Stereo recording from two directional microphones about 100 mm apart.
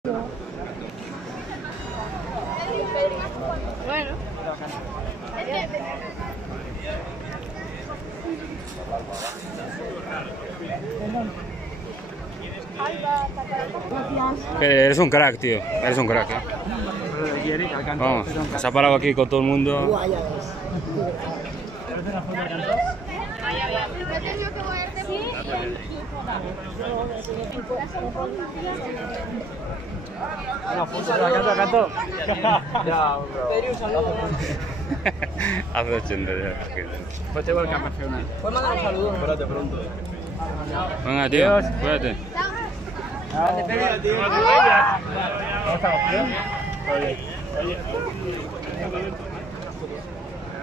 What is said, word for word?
Bueno. Eres un crack, tío. Eres un crack, ¿eh? Vamos, se ha parado aquí con todo el mundo. Hace ochenta ya. Pues te voy al café. Puedes mandar un saludo. Espérate pronto. Venga, tío, espérate. Gracias, tío. ¿Cómo estamos, tío? Oye, oye.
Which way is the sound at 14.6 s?
35° left (ahead or behind).